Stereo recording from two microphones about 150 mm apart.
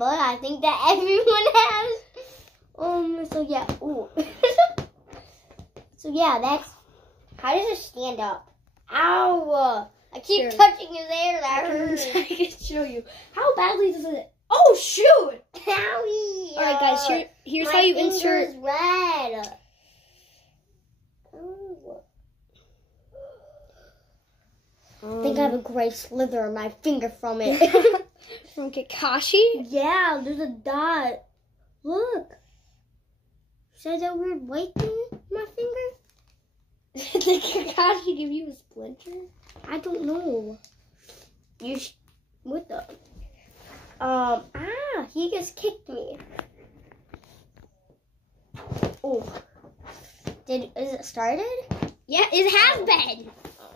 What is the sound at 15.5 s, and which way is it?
Speech, centre (ahead or behind).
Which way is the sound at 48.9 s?
20° left (ahead or behind).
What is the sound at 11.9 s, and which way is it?
A woman's voice, 45° left (ahead or behind).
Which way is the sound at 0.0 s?
5° left (ahead or behind).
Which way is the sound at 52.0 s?
90° left.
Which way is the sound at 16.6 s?
40° left (ahead or behind).